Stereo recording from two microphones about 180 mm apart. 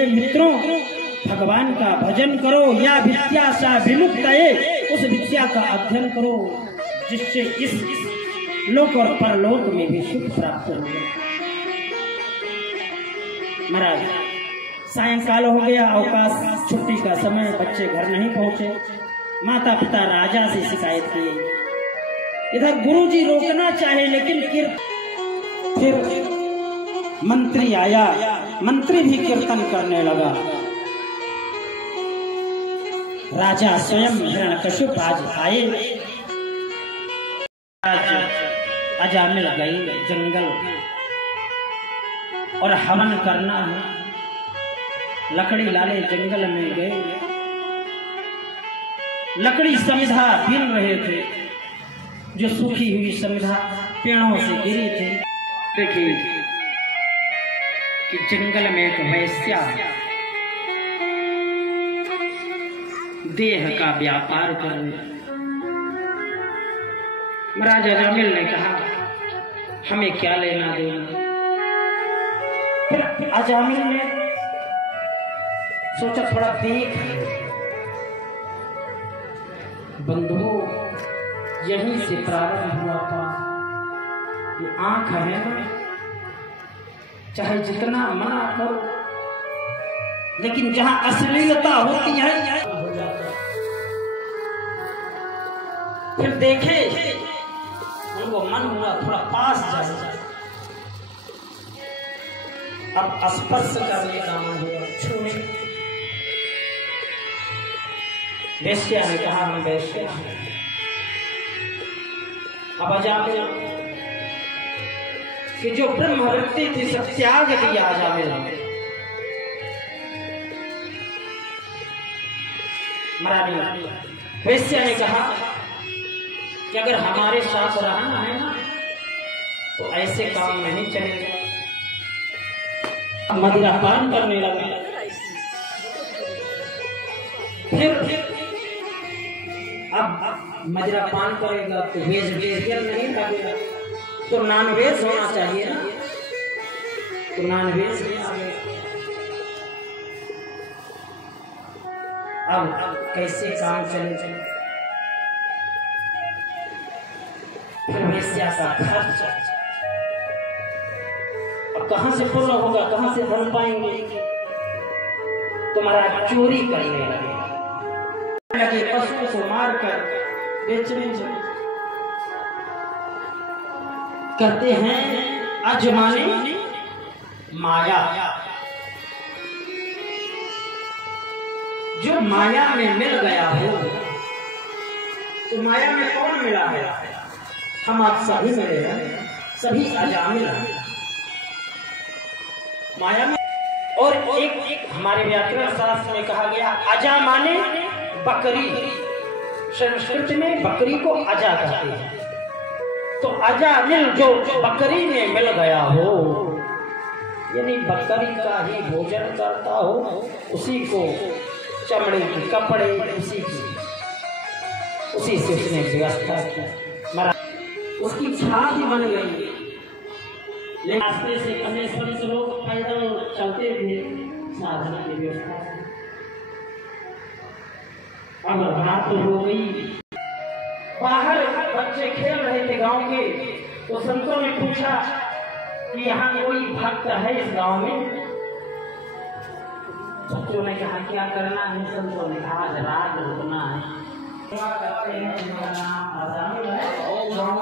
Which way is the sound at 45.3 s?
40° right (ahead or behind).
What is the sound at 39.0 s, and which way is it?
Speech, 40° right (ahead or behind).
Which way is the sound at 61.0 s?
75° left (ahead or behind).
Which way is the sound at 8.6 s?
50° right (ahead or behind).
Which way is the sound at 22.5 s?
45° right (ahead or behind).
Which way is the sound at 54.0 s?
40° right (ahead or behind).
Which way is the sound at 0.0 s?
45° right (ahead or behind).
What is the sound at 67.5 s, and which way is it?
A man's voice, 75° left (ahead or behind).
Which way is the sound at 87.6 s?
25° left (ahead or behind).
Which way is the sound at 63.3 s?
90° left.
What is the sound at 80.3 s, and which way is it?
Music, 25° left (ahead or behind).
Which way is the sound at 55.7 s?
70° left (ahead or behind).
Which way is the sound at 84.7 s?
25° left (ahead or behind).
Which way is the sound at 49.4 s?
40° right (ahead or behind).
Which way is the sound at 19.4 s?
50° right (ahead or behind).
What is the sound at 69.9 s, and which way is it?
Music, 65° left (ahead or behind).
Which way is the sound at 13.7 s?
50° right (ahead or behind).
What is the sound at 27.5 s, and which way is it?
A man's voice, 40° left (ahead or behind).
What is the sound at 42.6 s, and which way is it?
Speech, 45° right (ahead or behind).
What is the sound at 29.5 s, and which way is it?
A man's voice, 40° left (ahead or behind).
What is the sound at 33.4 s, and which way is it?
A man's voice, 30° left (ahead or behind).